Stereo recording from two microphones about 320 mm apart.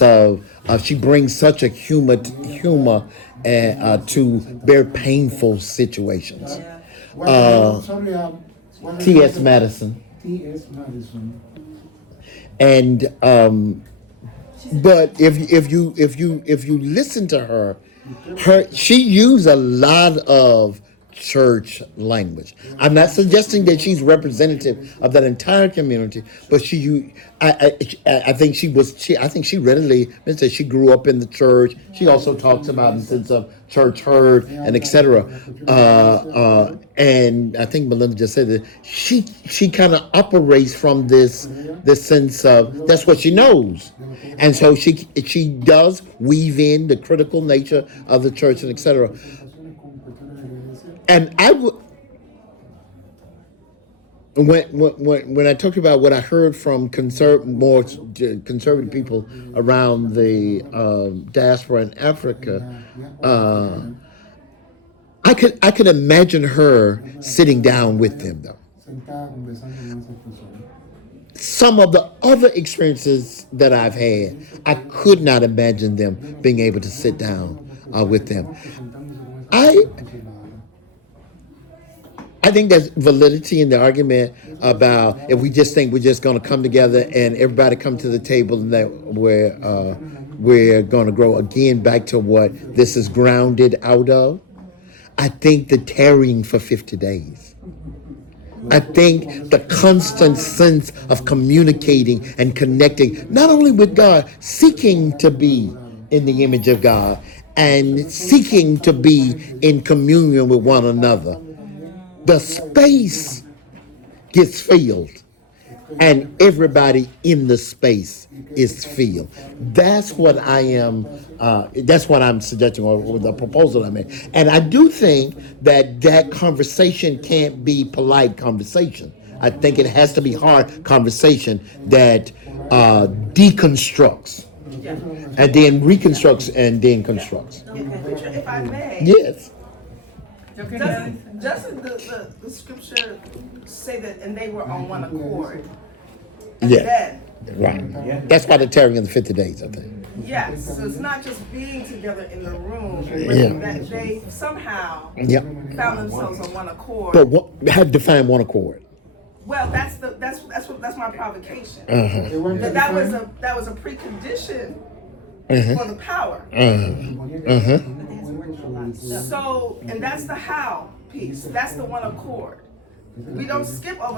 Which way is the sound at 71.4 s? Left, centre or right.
Left.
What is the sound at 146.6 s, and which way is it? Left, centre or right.
A man's voice, left.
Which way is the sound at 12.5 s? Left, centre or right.
Left.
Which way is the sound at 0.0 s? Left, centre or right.
Left.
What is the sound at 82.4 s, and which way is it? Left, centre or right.
Speech, left.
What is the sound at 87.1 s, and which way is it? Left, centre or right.
A man's voice, left.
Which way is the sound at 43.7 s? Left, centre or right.
Left.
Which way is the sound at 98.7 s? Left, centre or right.
Left.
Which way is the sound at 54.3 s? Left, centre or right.
Left.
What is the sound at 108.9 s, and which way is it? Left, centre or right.
A man's voice, left.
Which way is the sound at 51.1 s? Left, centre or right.
Left.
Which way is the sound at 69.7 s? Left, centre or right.
Left.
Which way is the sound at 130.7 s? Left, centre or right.
Left.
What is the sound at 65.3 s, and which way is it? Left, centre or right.
Speech, left.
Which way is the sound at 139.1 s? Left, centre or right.
Left.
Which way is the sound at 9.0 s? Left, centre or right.
Left.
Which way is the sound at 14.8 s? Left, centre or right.
Left.